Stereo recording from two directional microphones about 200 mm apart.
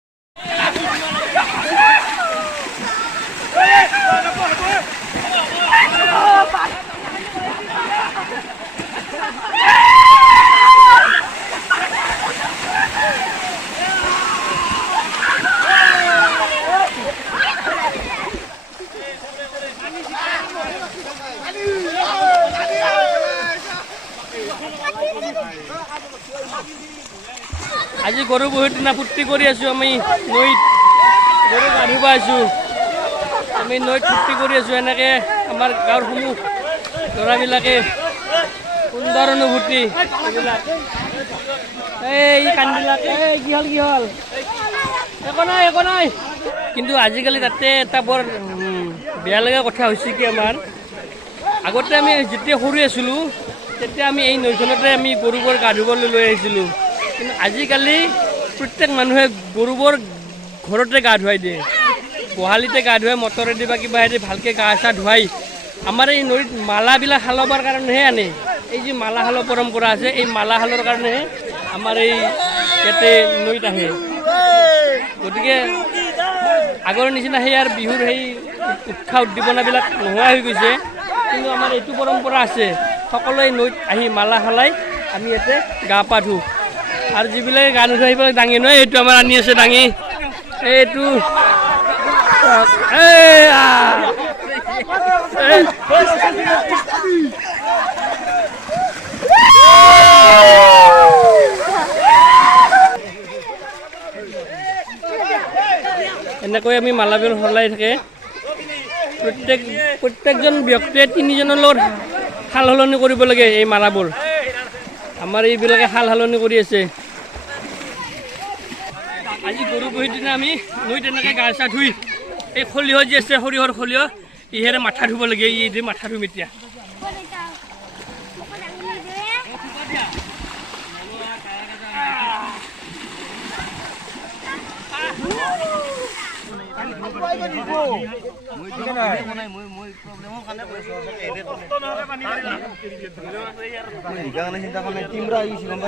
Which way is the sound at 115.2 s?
5° left (ahead or behind).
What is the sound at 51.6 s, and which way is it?
Speech, centre (ahead or behind).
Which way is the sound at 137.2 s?
15° left (ahead or behind).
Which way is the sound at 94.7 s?
10° left (ahead or behind).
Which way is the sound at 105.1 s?
40° left (ahead or behind).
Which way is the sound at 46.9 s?
10° left (ahead or behind).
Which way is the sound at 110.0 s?
15° left (ahead or behind).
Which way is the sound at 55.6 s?
5° left (ahead or behind).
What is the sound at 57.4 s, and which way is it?
Speech, 5° left (ahead or behind).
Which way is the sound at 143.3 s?
5° right (ahead or behind).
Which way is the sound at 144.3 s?
5° left (ahead or behind).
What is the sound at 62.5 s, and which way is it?
Speech, 5° left (ahead or behind).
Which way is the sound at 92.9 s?
10° left (ahead or behind).